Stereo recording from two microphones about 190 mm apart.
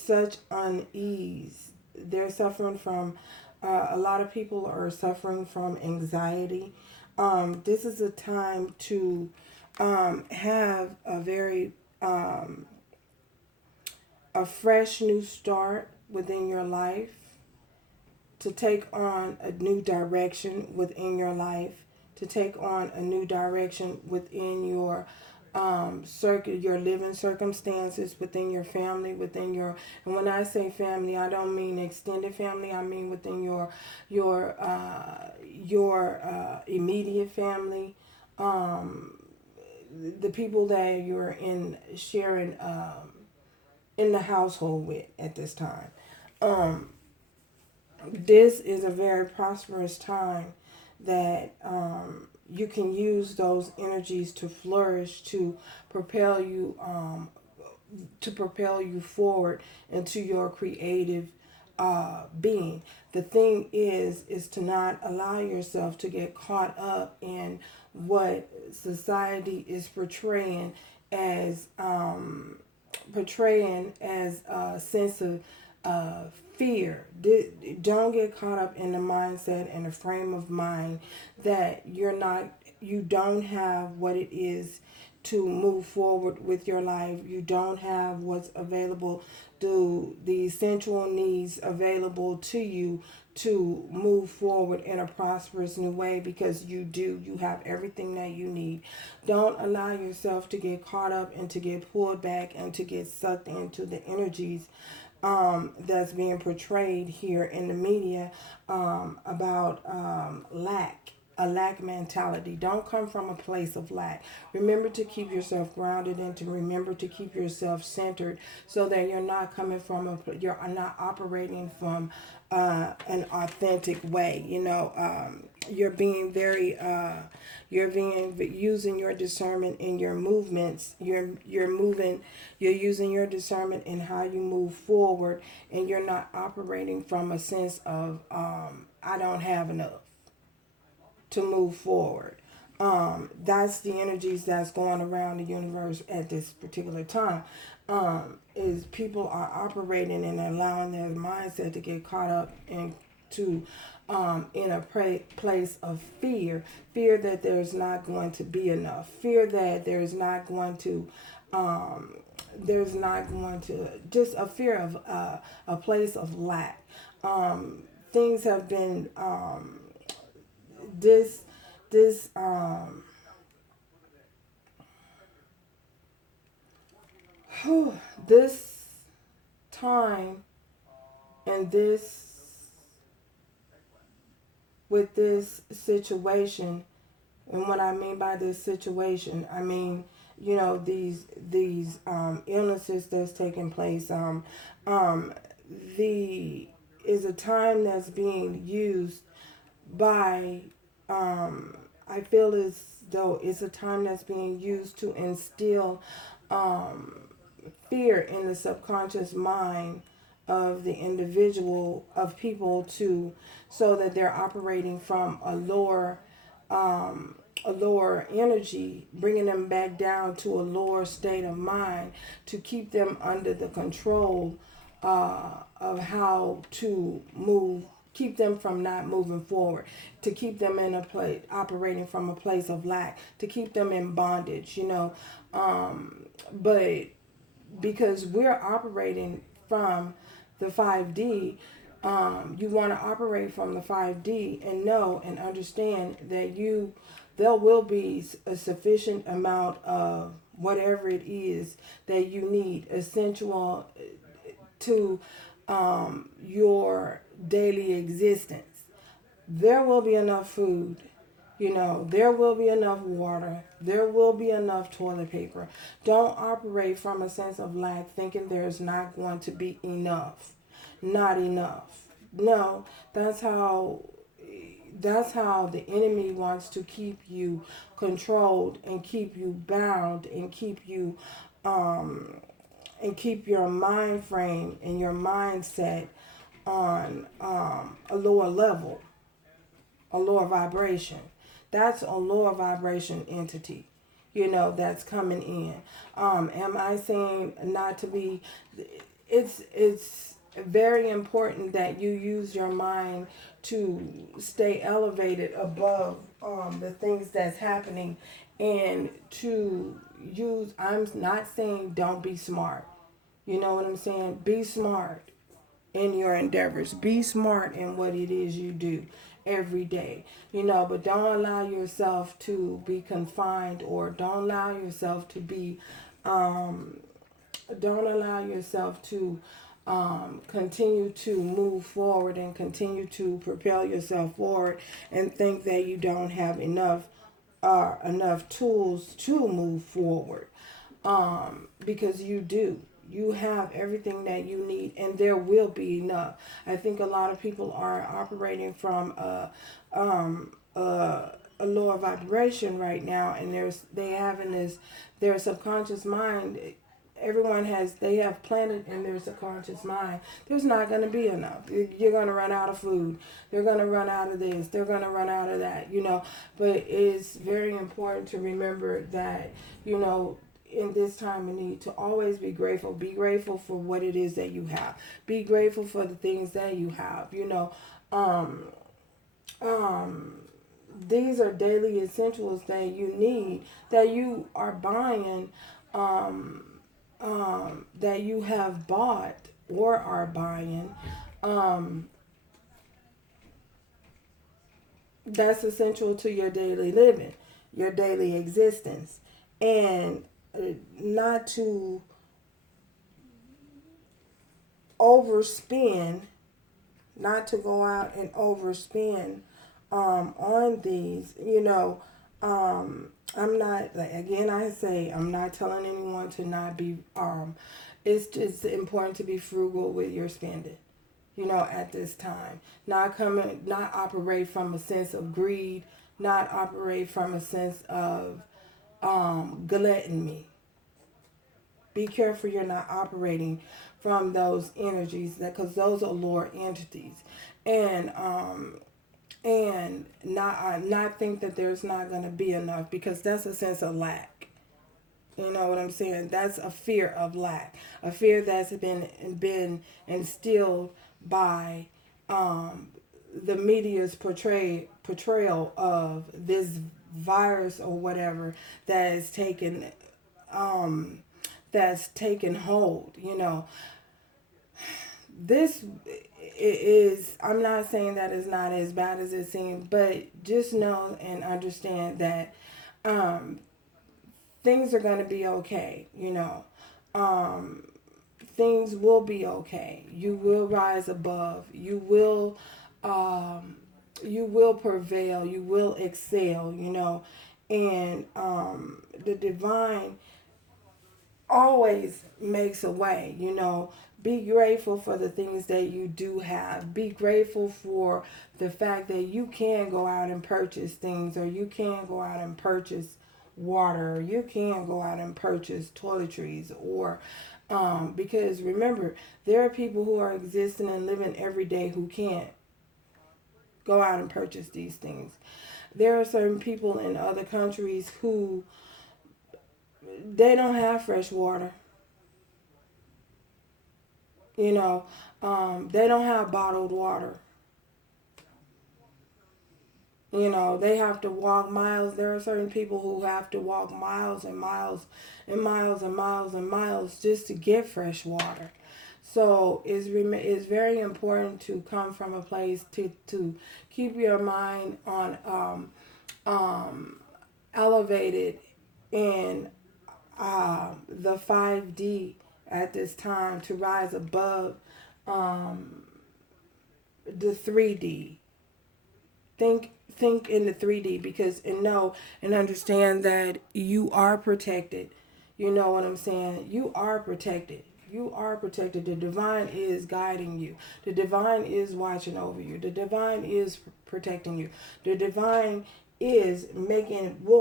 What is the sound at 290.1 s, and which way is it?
Speech, 45° right (ahead or behind).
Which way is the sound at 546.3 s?
50° right (ahead or behind).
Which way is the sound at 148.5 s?
45° right (ahead or behind).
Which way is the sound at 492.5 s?
55° right (ahead or behind).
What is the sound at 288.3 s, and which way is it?
Speech, 45° right (ahead or behind).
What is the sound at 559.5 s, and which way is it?
Speech, 45° right (ahead or behind).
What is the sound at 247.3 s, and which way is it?
Speech, 45° right (ahead or behind).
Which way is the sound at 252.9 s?
45° right (ahead or behind).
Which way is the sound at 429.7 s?
45° right (ahead or behind).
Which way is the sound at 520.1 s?
45° right (ahead or behind).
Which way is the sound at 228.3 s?
45° right (ahead or behind).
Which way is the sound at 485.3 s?
45° right (ahead or behind).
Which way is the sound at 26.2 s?
45° right (ahead or behind).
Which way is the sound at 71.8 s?
50° right (ahead or behind).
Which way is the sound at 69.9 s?
50° right (ahead or behind).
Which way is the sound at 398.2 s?
45° right (ahead or behind).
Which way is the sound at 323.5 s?
45° right (ahead or behind).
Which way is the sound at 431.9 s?
45° right (ahead or behind).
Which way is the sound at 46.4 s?
50° right (ahead or behind).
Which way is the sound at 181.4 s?
45° right (ahead or behind).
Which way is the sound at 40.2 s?
50° right (ahead or behind).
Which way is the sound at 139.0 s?
50° right (ahead or behind).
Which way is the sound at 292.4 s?
45° right (ahead or behind).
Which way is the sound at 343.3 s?
45° right (ahead or behind).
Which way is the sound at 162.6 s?
45° right (ahead or behind).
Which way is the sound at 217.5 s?
45° right (ahead or behind).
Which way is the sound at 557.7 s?
50° right (ahead or behind).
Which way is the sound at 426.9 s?
45° right (ahead or behind).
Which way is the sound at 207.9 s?
45° right (ahead or behind).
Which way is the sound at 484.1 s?
50° right (ahead or behind).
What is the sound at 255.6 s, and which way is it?
Speech, 45° right (ahead or behind).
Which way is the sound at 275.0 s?
45° right (ahead or behind).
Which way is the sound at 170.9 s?
50° right (ahead or behind).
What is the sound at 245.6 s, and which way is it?
Speech, 50° right (ahead or behind).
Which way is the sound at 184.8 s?
45° right (ahead or behind).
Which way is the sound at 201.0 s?
45° right (ahead or behind).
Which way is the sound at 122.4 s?
45° right (ahead or behind).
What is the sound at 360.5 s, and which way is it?
Speech, 50° right (ahead or behind).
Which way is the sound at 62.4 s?
45° right (ahead or behind).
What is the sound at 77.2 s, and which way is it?
Speech, 50° right (ahead or behind).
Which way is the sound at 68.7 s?
50° right (ahead or behind).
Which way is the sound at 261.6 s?
45° right (ahead or behind).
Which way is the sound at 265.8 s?
50° right (ahead or behind).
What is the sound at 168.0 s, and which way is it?
Speech, 45° right (ahead or behind).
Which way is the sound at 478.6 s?
50° right (ahead or behind).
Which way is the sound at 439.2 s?
50° right (ahead or behind).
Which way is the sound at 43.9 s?
45° right (ahead or behind).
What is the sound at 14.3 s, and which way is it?
Speech, 45° right (ahead or behind).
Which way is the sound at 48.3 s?
50° right (ahead or behind).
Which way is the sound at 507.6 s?
50° right (ahead or behind).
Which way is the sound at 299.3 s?
45° right (ahead or behind).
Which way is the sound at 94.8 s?
45° right (ahead or behind).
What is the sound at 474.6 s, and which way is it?
Speech, 45° right (ahead or behind).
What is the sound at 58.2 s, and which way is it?
Speech, 45° right (ahead or behind).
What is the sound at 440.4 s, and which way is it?
Speech, 45° right (ahead or behind).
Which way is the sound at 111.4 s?
45° right (ahead or behind).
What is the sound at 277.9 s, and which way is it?
Speech, 45° right (ahead or behind).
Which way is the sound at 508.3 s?
45° right (ahead or behind).